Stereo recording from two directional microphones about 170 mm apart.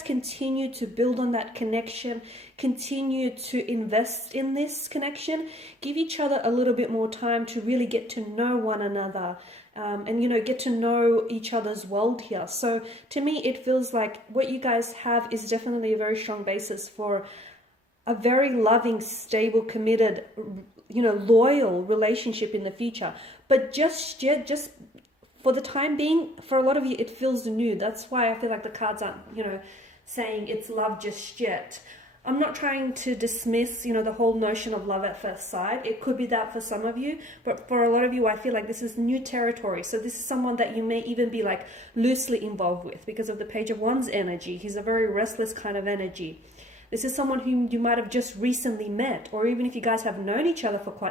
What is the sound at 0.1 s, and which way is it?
Speech, 35° right (ahead or behind).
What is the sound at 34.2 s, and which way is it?
A woman's voice, 45° right (ahead or behind).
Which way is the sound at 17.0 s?
40° right (ahead or behind).